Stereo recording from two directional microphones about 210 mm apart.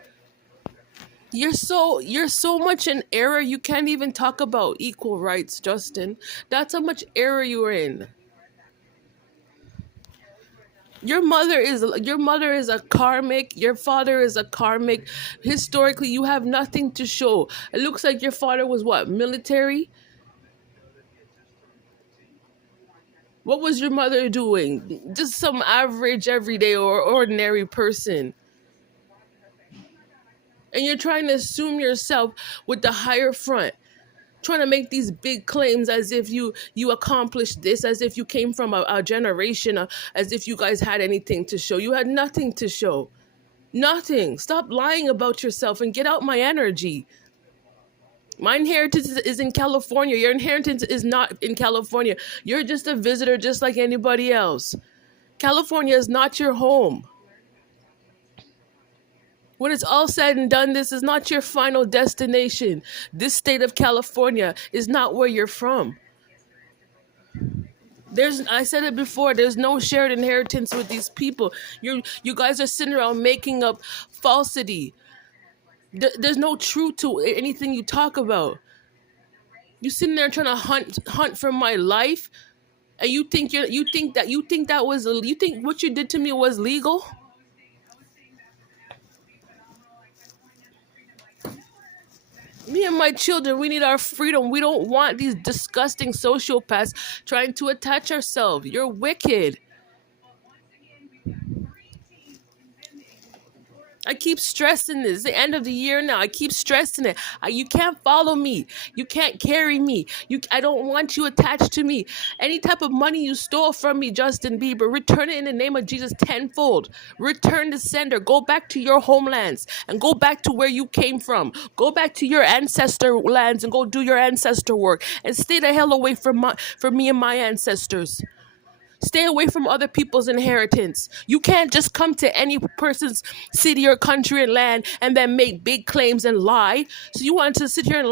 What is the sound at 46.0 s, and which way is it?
Speech, 55° right (ahead or behind).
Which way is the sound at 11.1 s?
60° right (ahead or behind).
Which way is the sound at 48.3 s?
55° right (ahead or behind).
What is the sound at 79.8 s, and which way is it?
Speech, 60° right (ahead or behind).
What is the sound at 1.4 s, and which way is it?
Speech, 55° right (ahead or behind).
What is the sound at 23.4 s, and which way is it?
A woman's voice, 45° right (ahead or behind).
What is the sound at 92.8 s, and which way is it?
A woman's voice, 60° right (ahead or behind).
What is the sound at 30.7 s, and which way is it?
A woman's voice, 45° right (ahead or behind).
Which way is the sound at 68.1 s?
65° right (ahead or behind).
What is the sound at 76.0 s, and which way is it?
Speech, 55° right (ahead or behind).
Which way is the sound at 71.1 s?
65° right (ahead or behind).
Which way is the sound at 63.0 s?
65° right (ahead or behind).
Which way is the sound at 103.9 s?
65° right (ahead or behind).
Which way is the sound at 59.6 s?
55° right (ahead or behind).